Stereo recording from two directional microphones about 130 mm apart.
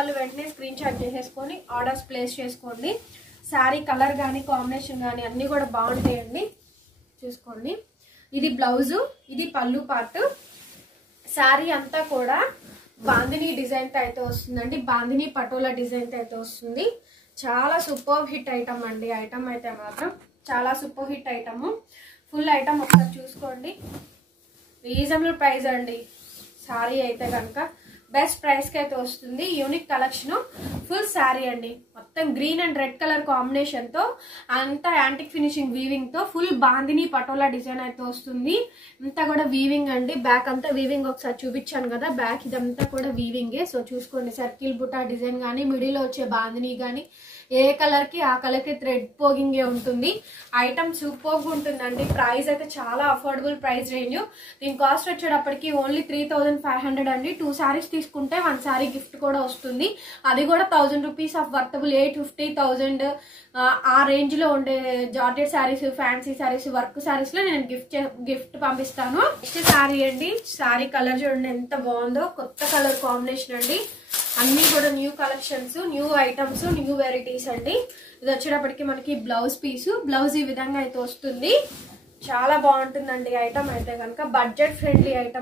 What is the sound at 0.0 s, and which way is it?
A woman's voice, 10° right (ahead or behind).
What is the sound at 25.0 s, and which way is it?
A woman's voice, 10° right (ahead or behind).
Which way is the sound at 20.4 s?
10° right (ahead or behind).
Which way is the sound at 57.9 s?
5° right (ahead or behind).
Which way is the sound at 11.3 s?
15° right (ahead or behind).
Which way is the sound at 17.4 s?
30° right (ahead or behind).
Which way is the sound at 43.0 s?
15° right (ahead or behind).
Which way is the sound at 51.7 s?
5° right (ahead or behind).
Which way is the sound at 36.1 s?
5° right (ahead or behind).